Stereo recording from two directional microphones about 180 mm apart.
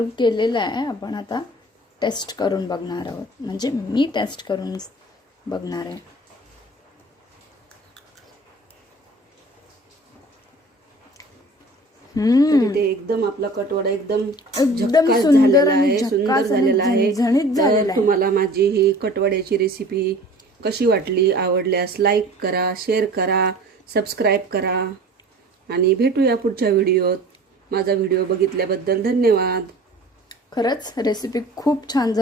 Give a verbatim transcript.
केलेलं आहे. आपण आता टेस्ट करून बघणार आहोत, म्हणजे मी टेस्ट करून बघणार आहे. हम्म ते एकदम आपला कटवडा एकदम एकदम सुंदर आणि सुंदर झालेला आहे. तुम्हाला माझी ही कटवड्याची रेसिपी कशी वाटली, आवडल्यास लाईक करा, शेअर करा, सबस्क्राईब करा आणि भेटूया पुढच्या व्हिडिओत. माझा व्हिडिओ बघितल्याबद्दल धन्यवाद. खरंच रेसिपी खूप छान.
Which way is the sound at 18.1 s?
50° right (ahead or behind).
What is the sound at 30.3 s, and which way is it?
Speech, 25° left (ahead or behind).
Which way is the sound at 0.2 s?
25° left (ahead or behind).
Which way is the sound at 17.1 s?
20° left (ahead or behind).